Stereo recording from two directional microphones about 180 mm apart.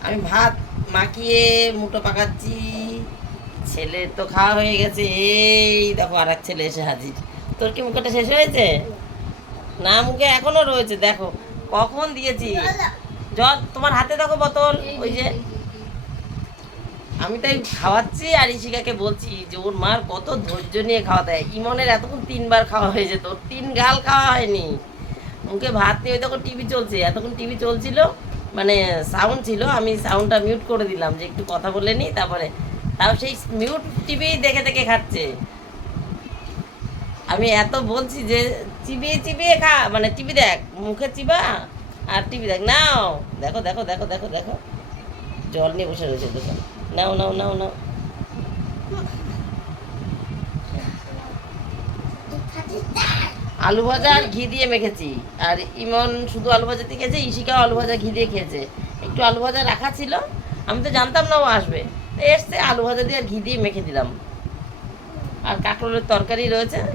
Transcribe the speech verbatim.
আমি ভাত মাখিয়ে মুটো পাকাচ্ছি। ছেলের তো খাওয়া হয়ে গেছে, এই দেখো আর এক ছেলে এসে হাজির। তোর কি মুখটা শেষ হয়েছে? না, মুখে এখনো রয়েছে। দেখো কখন দিয়েছি জল, তোমার হাতে দেখো বোতল। ওই যে আমি তাই খাওয়াচ্ছি আর ইশিকাকে বলছি যে ওর মার কত ধৈর্য নিয়ে খাওয়া দেয়। ইমনের এতক্ষণ তিনবার খাওয়া হয়ে যেত, ওর তিন গাল খাওয়া হয়নি। মুখে ভাত নিয়ে ওই তখন টিভি চলছে, এতক্ষণ টিভি চলছিল, মানে সাউন্ড ছিল, আমি সাউন্ডটা মিউট করে দিলাম যে একটু কথা বলে নিই। তারপরে তাও সেই মিউট টিভি দেখে দেখে খাচ্ছে। আমি এত বলছি যে চিবিয়ে চিবিয়ে খা, মানে টিভি দেখ, মুখে চিবা আর টিভি দেখ। নাও দেখো দেখো দেখো দেখো দেখো জল নিয়ে বসে রয়েছে দেখো। নাও নাও নাও নাও। আলু ভাজা আর ঘি দিয়ে মেখেছি, আর ইমন শুধু আলু ভাজা দিয়ে খেয়েছে, ইশিকাও আলু ভাজা ঘি দিয়ে খেয়েছে। একটু আলু ভাজা রাখা ছিল, আমি তো জানতাম না ও আসবে, এসছে আলু ভাজা দিয়ে আর ঘি দিয়ে মেখে দিলাম। আর কাঁকরোলের তরকারি রয়েছে।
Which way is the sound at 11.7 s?
10° right (ahead or behind).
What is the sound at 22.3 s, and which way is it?
A woman's voice, 5° right (ahead or behind).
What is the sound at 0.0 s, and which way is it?
A man's voice, 45° left (ahead or behind).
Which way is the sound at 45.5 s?
45° right (ahead or behind).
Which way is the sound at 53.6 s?
5° right (ahead or behind).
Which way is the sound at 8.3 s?
40° right (ahead or behind).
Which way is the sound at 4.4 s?
25° right (ahead or behind).